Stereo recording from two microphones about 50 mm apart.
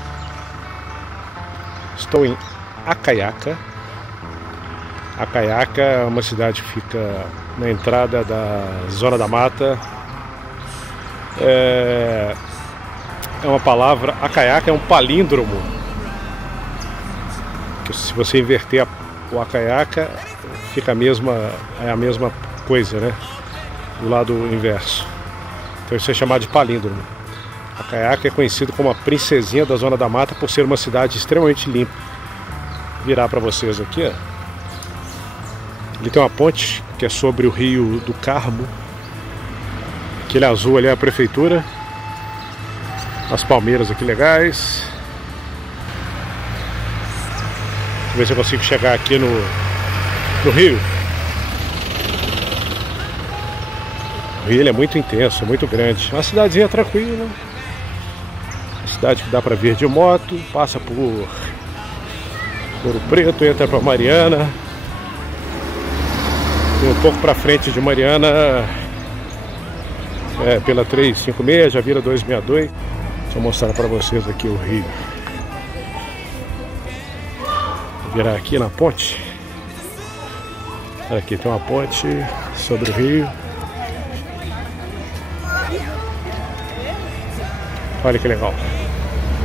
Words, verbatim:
Estou em Acaiaca. Acaiaca é uma cidade que fica na entrada da Zona da Mata. É, é uma palavra, Acaiaca é um palíndromo. Que se você inverter a, o Acaiaca, fica a mesma, é a mesma coisa, né? Do lado inverso. Então isso é chamado de palíndromo. Acaiaca é conhecido como a princesinha da Zona da Mata por ser uma cidade extremamente limpa. Vou virar para vocês aqui, ó. Ele tem uma ponte que é sobre o Rio do Carmo. Aquele azul ali é a prefeitura. As palmeiras aqui legais. Vou ver se eu consigo chegar aqui no, no rio. O rio ele é muito intenso, muito grande. Uma cidadezinha tranquila. Uma cidade que dá para vir de moto. Passa por Ouro Preto, entra para Mariana. E um pouco para frente de Mariana, é, pela trezentos e cinquenta e seis, já vira duzentos e sessenta e dois. Deixa eu mostrar para vocês aqui o rio. Vou virar aqui na ponte. Aqui tem uma ponte sobre o rio. Olha que legal.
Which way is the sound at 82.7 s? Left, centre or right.
Left.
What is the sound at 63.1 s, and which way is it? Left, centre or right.
Speech, left.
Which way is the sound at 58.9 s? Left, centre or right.
Left.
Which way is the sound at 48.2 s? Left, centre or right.
Left.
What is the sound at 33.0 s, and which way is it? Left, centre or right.
Speech, centre.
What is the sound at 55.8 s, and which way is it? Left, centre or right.
Speech, left.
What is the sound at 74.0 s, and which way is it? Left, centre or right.
Speech, left.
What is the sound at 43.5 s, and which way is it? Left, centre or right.
Speech, centre.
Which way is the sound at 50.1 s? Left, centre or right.
Centre.